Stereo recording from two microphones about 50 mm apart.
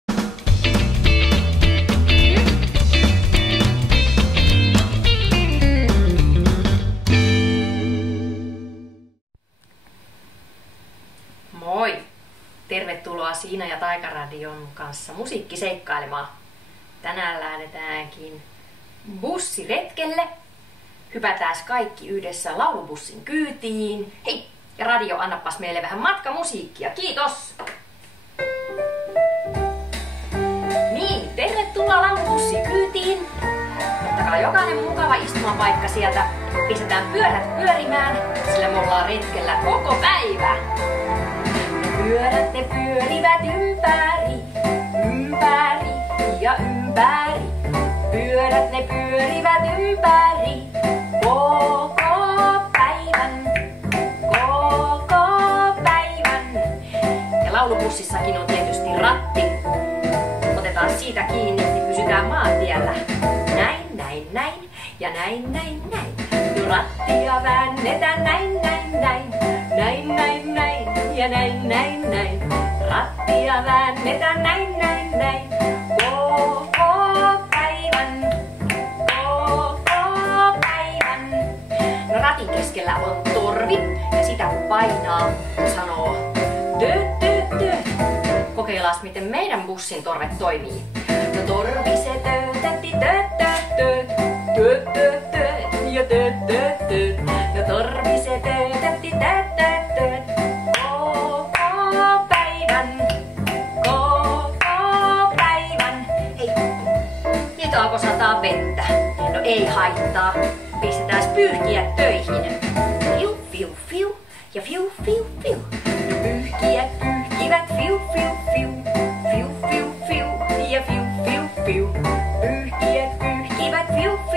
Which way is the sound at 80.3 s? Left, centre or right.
Centre.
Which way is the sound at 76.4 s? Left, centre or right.
Centre.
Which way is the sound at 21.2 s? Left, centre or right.
Centre.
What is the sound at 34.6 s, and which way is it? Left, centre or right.
A woman's voice, centre.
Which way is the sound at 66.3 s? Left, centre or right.
Centre.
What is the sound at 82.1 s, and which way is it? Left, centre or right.
Music, centre.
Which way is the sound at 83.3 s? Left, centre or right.
Centre.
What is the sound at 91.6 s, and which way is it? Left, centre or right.
Music, centre.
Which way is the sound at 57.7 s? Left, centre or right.
Centre.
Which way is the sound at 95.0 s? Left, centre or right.
Centre.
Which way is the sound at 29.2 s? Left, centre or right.
Centre.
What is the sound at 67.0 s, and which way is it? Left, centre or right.
Music, centre.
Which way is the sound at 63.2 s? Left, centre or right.
Centre.